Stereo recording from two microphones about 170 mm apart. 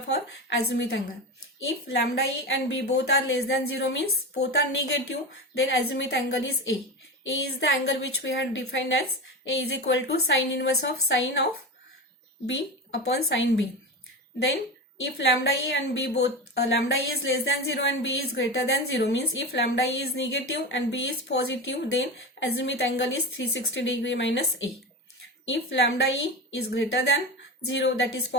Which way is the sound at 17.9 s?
90° left.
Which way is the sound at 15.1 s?
80° left.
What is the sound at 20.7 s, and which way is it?
A woman's voice, 90° left.